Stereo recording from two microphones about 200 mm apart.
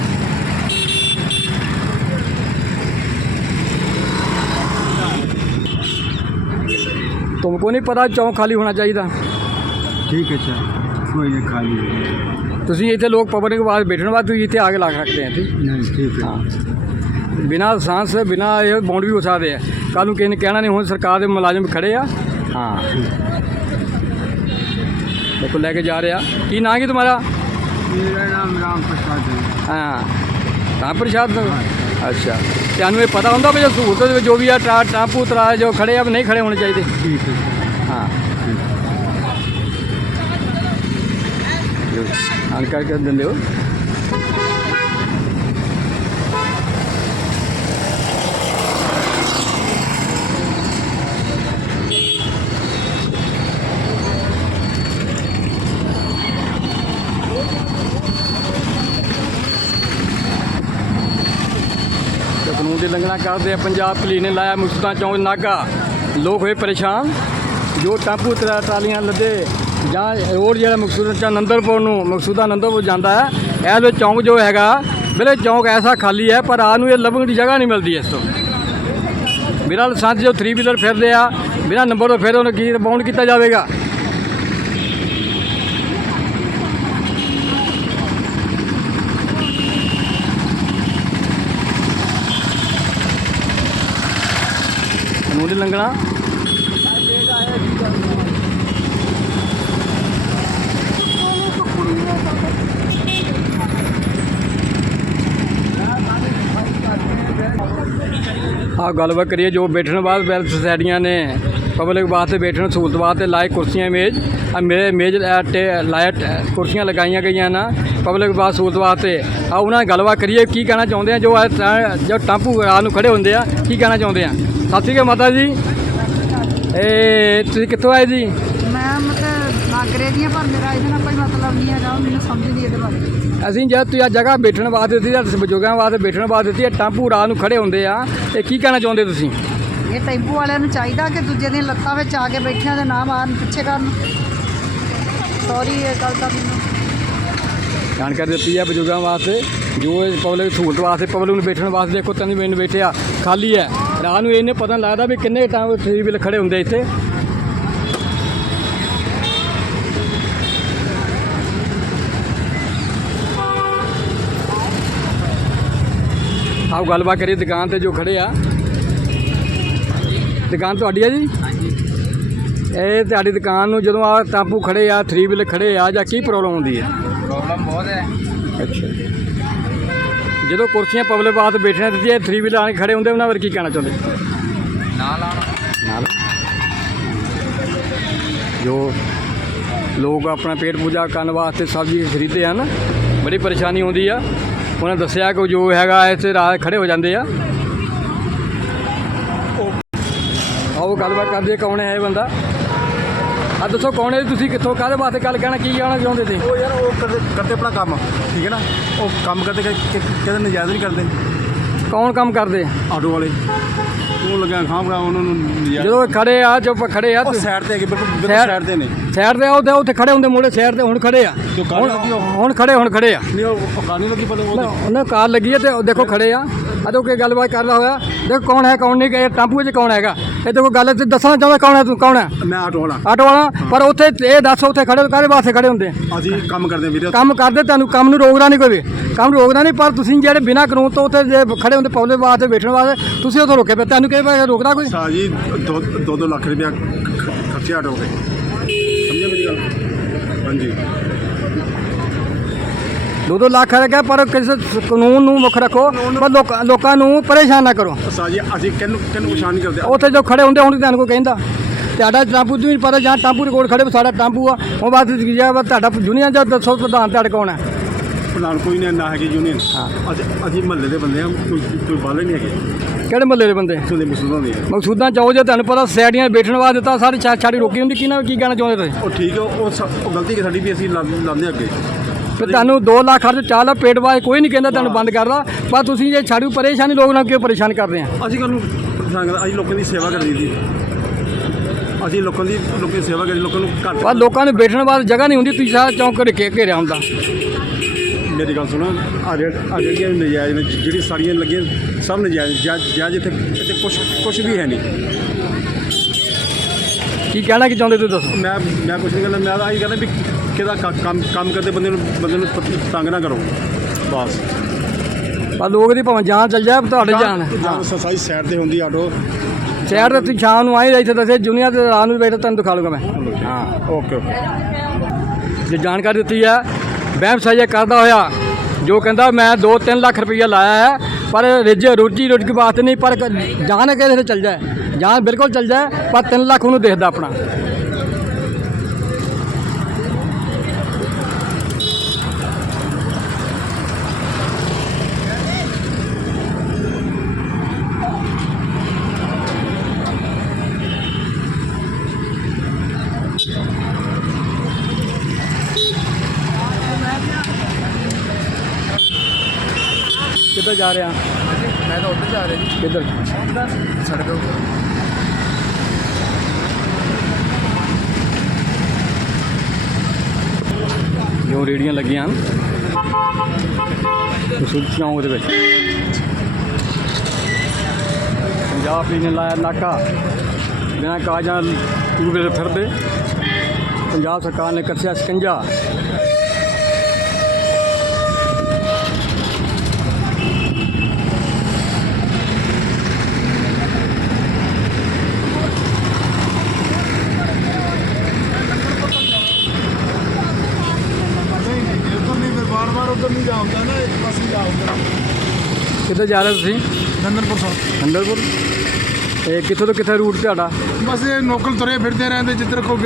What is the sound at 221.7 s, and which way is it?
Speech, 25° right (ahead or behind).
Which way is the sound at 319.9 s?
10° right (ahead or behind).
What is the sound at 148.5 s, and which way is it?
Speech, 15° right (ahead or behind).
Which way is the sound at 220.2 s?
35° right (ahead or behind).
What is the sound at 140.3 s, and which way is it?
A man's voice, centre (ahead or behind).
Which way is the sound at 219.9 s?
15° right (ahead or behind).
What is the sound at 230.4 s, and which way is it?
Speech, 15° right (ahead or behind).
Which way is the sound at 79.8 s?
Centre (ahead or behind).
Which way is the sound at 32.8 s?
Centre (ahead or behind).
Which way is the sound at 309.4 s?
10° left (ahead or behind).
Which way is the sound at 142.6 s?
Centre (ahead or behind).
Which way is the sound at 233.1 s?
10° right (ahead or behind).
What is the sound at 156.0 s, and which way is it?
A man's voice, 5° right (ahead or behind).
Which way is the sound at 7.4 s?
10° right (ahead or behind).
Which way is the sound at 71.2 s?
Centre (ahead or behind).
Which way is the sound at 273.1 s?
10° right (ahead or behind).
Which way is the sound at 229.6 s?
10° left (ahead or behind).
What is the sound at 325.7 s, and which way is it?
A man's voice, 5° left (ahead or behind).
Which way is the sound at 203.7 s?
Centre (ahead or behind).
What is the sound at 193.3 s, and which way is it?
Speech, 5° left (ahead or behind).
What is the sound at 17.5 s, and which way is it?
Speech, 10° right (ahead or behind).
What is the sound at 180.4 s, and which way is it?
Speech, centre (ahead or behind).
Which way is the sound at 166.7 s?
5° left (ahead or behind).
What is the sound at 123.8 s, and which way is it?
Speech, 5° right (ahead or behind).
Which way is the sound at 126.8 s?
10° left (ahead or behind).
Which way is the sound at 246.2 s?
10° left (ahead or behind).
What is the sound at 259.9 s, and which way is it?
Speech, 10° right (ahead or behind).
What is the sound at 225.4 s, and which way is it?
Speech, 15° left (ahead or behind).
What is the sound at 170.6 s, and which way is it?
Speech, 15° right (ahead or behind).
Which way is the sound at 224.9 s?
10° right (ahead or behind).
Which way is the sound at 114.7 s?
Centre (ahead or behind).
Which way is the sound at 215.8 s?
10° right (ahead or behind).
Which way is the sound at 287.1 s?
10° right (ahead or behind).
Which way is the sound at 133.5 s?
15° right (ahead or behind).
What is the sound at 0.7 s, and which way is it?
Vehicle, 60° left (ahead or behind).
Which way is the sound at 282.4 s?
10° right (ahead or behind).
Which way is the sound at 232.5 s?
10° left (ahead or behind).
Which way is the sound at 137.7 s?
5° right (ahead or behind).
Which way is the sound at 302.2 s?
5° right (ahead or behind).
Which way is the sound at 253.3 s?
15° right (ahead or behind).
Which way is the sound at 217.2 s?
15° left (ahead or behind).